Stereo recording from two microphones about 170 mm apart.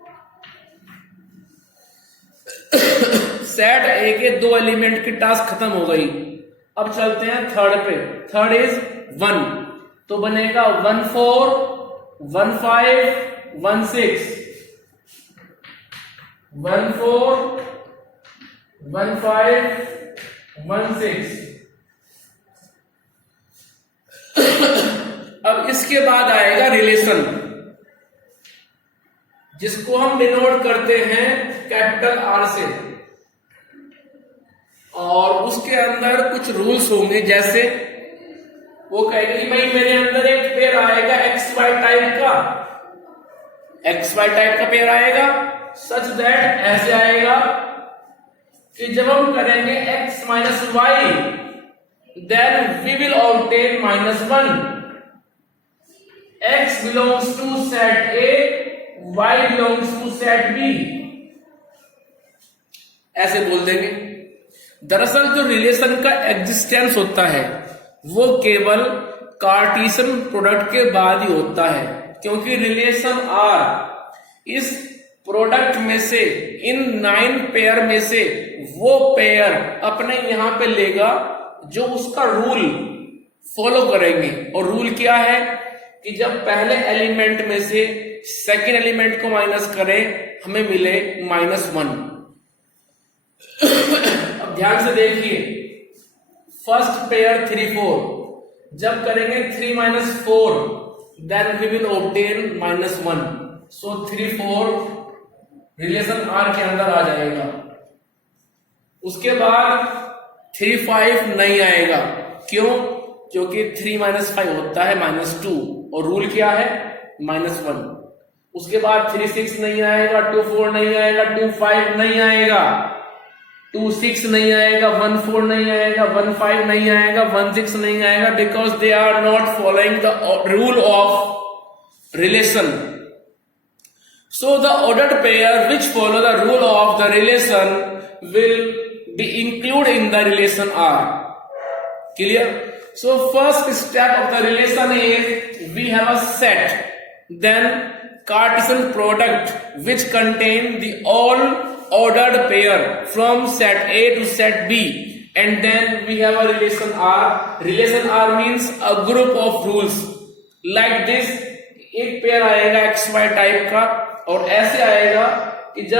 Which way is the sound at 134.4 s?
45° right (ahead or behind).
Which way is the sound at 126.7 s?
20° right (ahead or behind).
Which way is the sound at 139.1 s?
45° right (ahead or behind).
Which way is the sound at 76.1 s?
50° right (ahead or behind).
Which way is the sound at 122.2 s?
25° right (ahead or behind).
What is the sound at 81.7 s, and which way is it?
A man's voice, 40° right (ahead or behind).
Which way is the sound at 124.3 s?
25° right (ahead or behind).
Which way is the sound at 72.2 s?
45° right (ahead or behind).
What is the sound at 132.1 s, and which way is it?
Speech, 45° right (ahead or behind).